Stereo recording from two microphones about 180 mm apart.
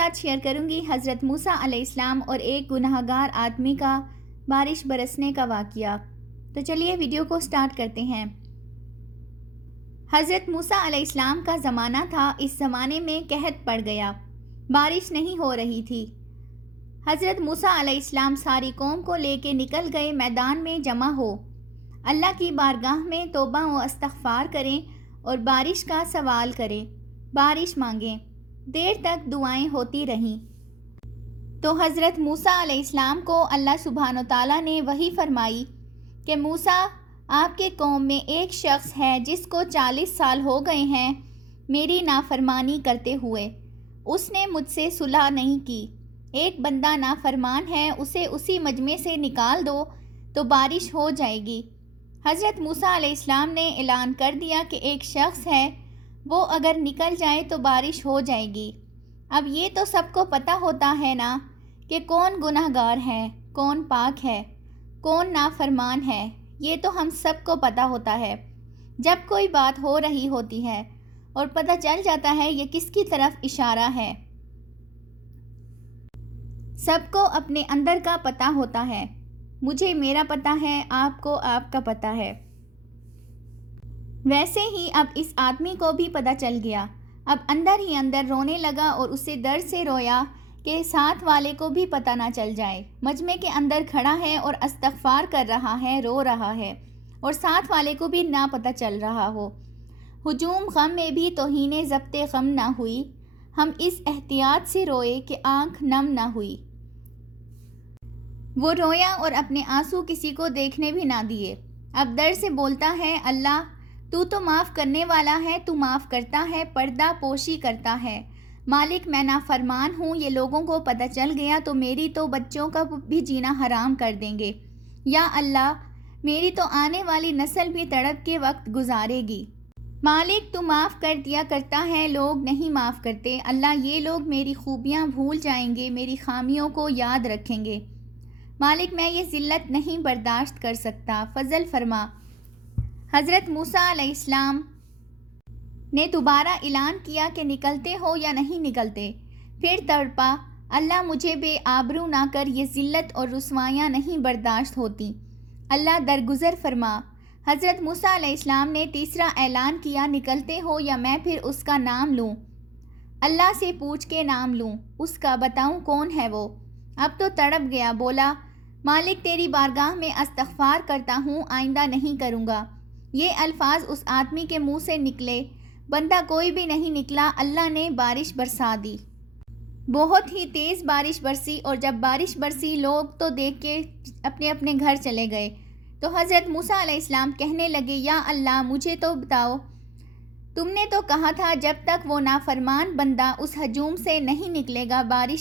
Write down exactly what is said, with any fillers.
Share करूंगी हज़रत मूसा अलैहिस्सलाम और एक गुनाहगार आदमी का बारिश बरसने का वाक़या। तो चलिए वीडियो को स्टार्ट करते हैं। हज़रत मूसा अलैहिस्सलाम का ज़माना था। इस ज़माने में कहत पड़ गया, बारिश नहीं हो रही थी। हज़रत मूसा अलैहिस्सलाम सारी कौम को लेके निकल गए मैदान में जमा हो, अल्लाह की बारगाह में तौबा व इस्तग़फ़ार करें और बारिश का सवाल करें, बारिश मांगें। देर तक दुआएं होती रहीं तो हज़रत मूसा अलैहिस्सलाम को अल्लाह सुब्हानो ताला ने वही फरमाई कि मूसा, आपके कौम में एक शख्स है जिसको चालीस साल हो गए हैं मेरी नाफरमानी करते हुए, उसने मुझसे सुलह नहीं की। एक बंदा नाफरमान है, उसे उसी मजमे से निकाल दो तो बारिश हो जाएगी। हज़रत मूसा अलैहिस्सलाम ने ऐलान कर दिया कि एक शख्स है, वो अगर निकल जाए तो बारिश हो जाएगी। अब ये तो सबको पता होता है ना कि कौन गुनाहगार है, कौन पाक है, कौन नाफरमान है, ये तो हम सबको पता होता है जब कोई बात हो रही होती है और पता चल जाता है ये किसकी तरफ इशारा है। सबको अपने अंदर का पता होता है। मुझे मेरा पता है, आपको आपका पता है। वैसे ही अब इस आदमी को भी पता चल गया। अब अंदर ही अंदर रोने लगा और उसे दर्द से रोया कि साथ वाले को भी पता ना चल जाए। मजमे के अंदर खड़ा है और इस्तग़फ़ार कर रहा है, रो रहा है और साथ वाले को भी ना पता चल रहा हो। हुजूम गम में भी तौहीने ज़ब्ते गम ना हुई, हम इस एहतियात से रोए कि आँख नम ना हुई। वो रोया और अपने आंसू किसी को देखने भी ना दिए। अब दर्द से बोलता है, अल्लाह तू तो माफ़ करने वाला है, तू माफ़ करता है, पर्दा पोशी करता है। मालिक, मैं नाफरमान हूँ, ये लोगों को पता चल गया तो मेरी तो बच्चों का भी जीना हराम कर देंगे। या अल्लाह, मेरी तो आने वाली नस्ल भी तड़प के वक्त गुजारेगी। मालिक, तू माफ़ कर दिया करता है, लोग नहीं माफ़ करते। अल्लाह, ये लोग मेरी खूबियाँ भूल जाएंगे, मेरी खामियों को याद रखेंगे। मालिक, मैं ये ज़िल्लत नहीं बर्दाश्त कर सकता, फ़ज़ल फरमा। हज़रत मूसा अलैहिस्सलाम ने दोबारा ऐलान किया कि निकलते हो या नहीं निकलते। फिर तड़पा, अल्लाह मुझे बेआबरू ना कर, ये ज़िल्लत और रुसवाइयाँ नहीं बर्दाश्त होती। अल्लाह दरगुज़र फरमा। हज़रत मूसा अलैहिस्सलाम ने तीसरा ऐलान किया, निकलते हो या मैं फिर उसका नाम लूँ, अल्लाह से पूछ के नाम लूँ, उसका बताऊँ कौन है वो। अब तो तड़प गया, बोला, मालिक तेरी बारगाह में इस्तग़फ़ार करता हूँ, आइंदा नहीं करूँगा। ये अल्फाज उस आदमी के मुंह से निकले। बंदा कोई भी नहीं निकला। अल्लाह ने बारिश बरसा दी। बहुत ही तेज़ बारिश बरसी और जब बारिश बरसी लोग तो देख के अपने अपने घर चले गए। तो हज़रत मूसा अलैहिस्सलाम कहने लगे, या अल्लाह मुझे तो बताओ, तुमने तो कहा था जब तक वो नाफरमान बंदा उस हजूम से नहीं निकलेगा बारिश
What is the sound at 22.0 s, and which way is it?
A woman's voice, 15° right (ahead or behind).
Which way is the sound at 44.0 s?
20° right (ahead or behind).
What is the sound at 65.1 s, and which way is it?
A woman's voice, 20° right (ahead or behind).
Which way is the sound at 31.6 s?
15° right (ahead or behind).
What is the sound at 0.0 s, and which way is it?
A woman's voice, 15° right (ahead or behind).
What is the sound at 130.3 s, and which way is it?
A child's voice, 15° right (ahead or behind).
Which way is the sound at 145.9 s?
15° right (ahead or behind).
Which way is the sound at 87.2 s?
15° right (ahead or behind).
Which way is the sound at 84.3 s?
10° right (ahead or behind).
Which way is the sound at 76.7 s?
15° right (ahead or behind).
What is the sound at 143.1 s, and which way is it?
A child's voice, 15° right (ahead or behind).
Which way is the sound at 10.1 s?
15° right (ahead or behind).